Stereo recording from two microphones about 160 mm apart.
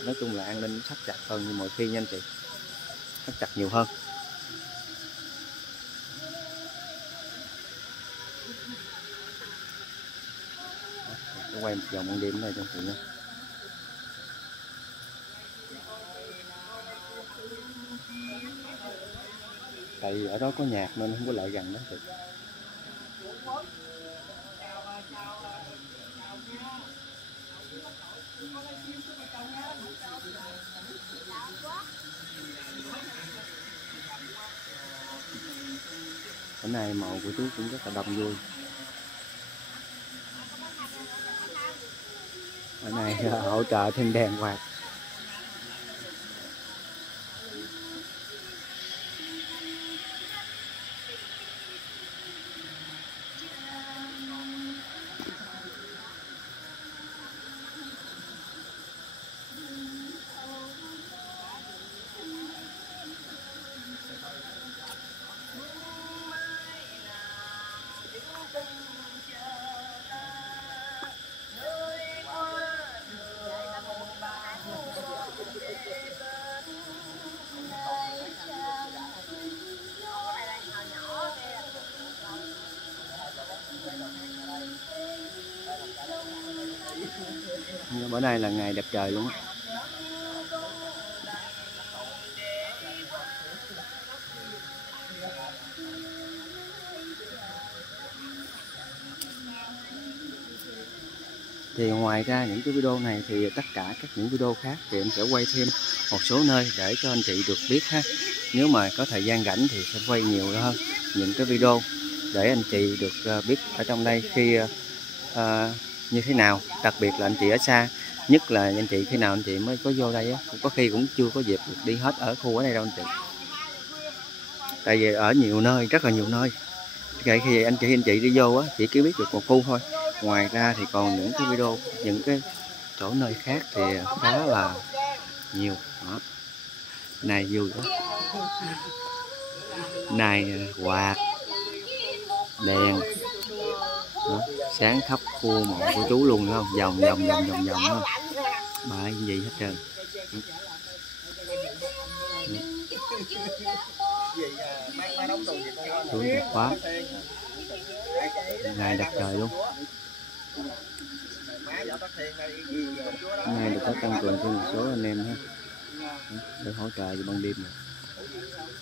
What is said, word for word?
Nói chung là an ninh thắt chặt hơn như mọi khi nha anh chị, thắt chặt nhiều hơn. Tôi quay một vòng ban đêm này cho chị nha. Tại vì ở đó có nhạc nên không có lại gần đó chị. Bữa nay màu của chú cũng rất là đông vui. Bữa nay hỗ trợ thêm đèn quạt. Bữa nay là ngày đẹp trời luôn á. Thì ngoài ra những cái video này thì tất cả các những video khác thì em sẽ quay thêm một số nơi để cho anh chị được biết ha. Nếu mà có thời gian rảnh thì sẽ quay nhiều hơn những cái video để anh chị được biết ở trong đây khi uh, như thế nào, đặc biệt là anh chị ở xa, nhất là anh chị khi nào anh chị mới có vô đây á, có khi cũng chưa có dịp được đi hết ở khu ở đây đâu anh chị. Tại vì ở nhiều nơi, rất là nhiều nơi, kể khi anh chị anh chị đi vô á chỉ chỉ biết được một khu thôi. Ngoài ra thì còn những cái video, những cái chỗ nơi khác thì khá là nhiều đó. Này vui quá, này quạt đèn đó, sáng khắp khu mộ của chú luôn đúng không, vòng vòng vòng vòng vòng không bài gì hết trơn. Chú đẹp quá, ngày đẹp trời luôn. Hôm nay được có tăng cường thêm một số anh em ha để hỗ trợ cho ban đêm này.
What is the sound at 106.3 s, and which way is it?
Speech, 5° left (ahead or behind).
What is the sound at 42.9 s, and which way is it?
Speech, 25° left (ahead or behind).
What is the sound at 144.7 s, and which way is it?
Speech, 25° right (ahead or behind).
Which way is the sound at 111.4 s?
5° right (ahead or behind).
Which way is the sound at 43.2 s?
10° left (ahead or behind).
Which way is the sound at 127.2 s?
5° right (ahead or behind).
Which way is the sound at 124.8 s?
5° right (ahead or behind).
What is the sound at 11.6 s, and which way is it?
Speech, 15° left (ahead or behind).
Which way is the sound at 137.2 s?
5° right (ahead or behind).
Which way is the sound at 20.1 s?
40° left (ahead or behind).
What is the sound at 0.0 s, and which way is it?
Speech, 20° left (ahead or behind).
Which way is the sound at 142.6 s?
25° right (ahead or behind).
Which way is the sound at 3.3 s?
15° left (ahead or behind).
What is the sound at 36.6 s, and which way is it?
Speech, 10° left (ahead or behind).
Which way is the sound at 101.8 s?
15° left (ahead or behind).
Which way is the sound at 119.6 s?
5° left (ahead or behind).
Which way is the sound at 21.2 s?
40° left (ahead or behind).